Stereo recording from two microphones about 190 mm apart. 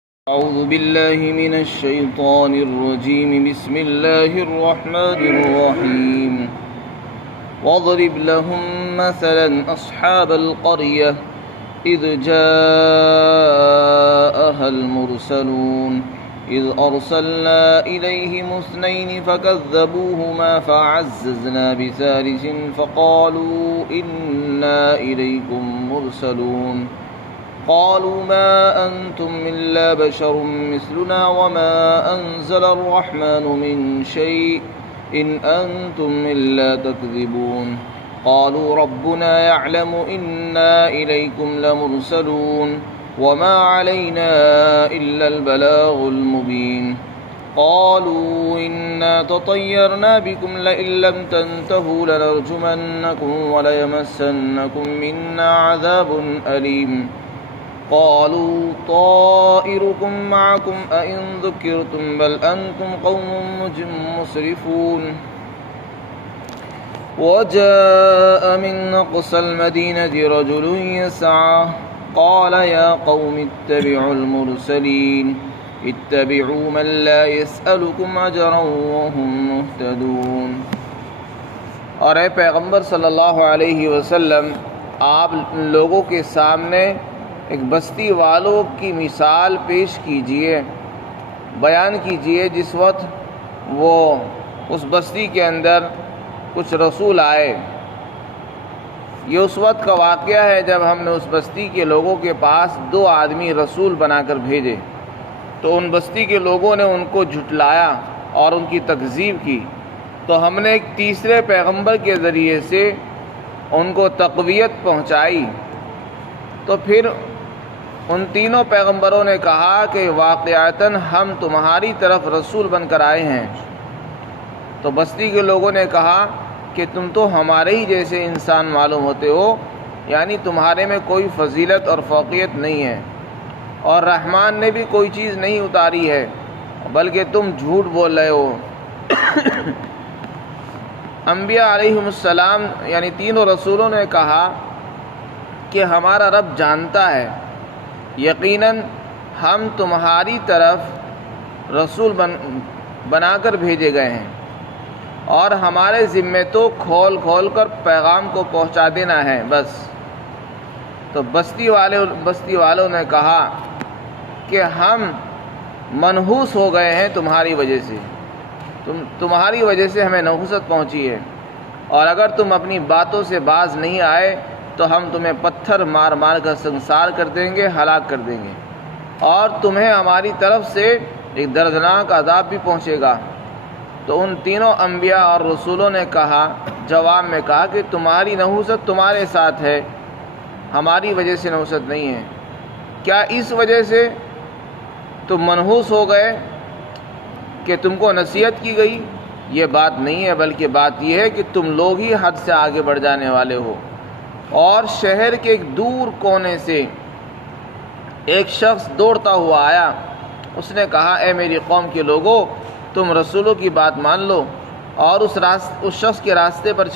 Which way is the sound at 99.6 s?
55° left (ahead or behind).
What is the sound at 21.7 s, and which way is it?
Speech, 85° left.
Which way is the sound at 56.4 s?
85° left.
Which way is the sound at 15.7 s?
70° left (ahead or behind).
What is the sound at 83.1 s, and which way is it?
A man's voice, 45° left (ahead or behind).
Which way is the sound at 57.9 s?
90° left.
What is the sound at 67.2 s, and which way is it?
Speech, 40° left (ahead or behind).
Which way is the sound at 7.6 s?
90° left.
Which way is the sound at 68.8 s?
90° left.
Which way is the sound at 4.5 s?
75° left (ahead or behind).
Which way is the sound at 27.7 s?
85° left.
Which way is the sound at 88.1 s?
45° left (ahead or behind).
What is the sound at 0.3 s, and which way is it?
Speech, 85° left.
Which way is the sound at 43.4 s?
90° left.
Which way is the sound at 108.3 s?
45° left (ahead or behind).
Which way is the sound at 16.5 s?
85° left.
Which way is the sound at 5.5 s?
90° left.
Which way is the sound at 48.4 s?
75° left (ahead or behind).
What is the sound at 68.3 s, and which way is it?
Mantra, 90° left.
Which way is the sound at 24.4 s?
85° left.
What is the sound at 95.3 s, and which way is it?
Speech, 50° left (ahead or behind).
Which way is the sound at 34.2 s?
85° left.